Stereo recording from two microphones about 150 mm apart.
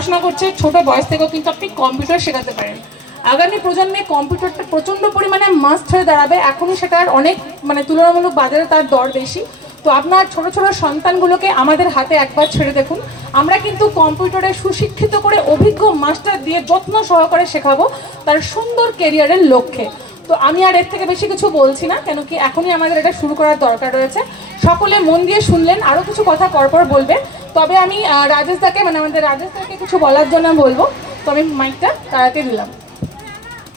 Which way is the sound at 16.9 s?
30° left (ahead or behind).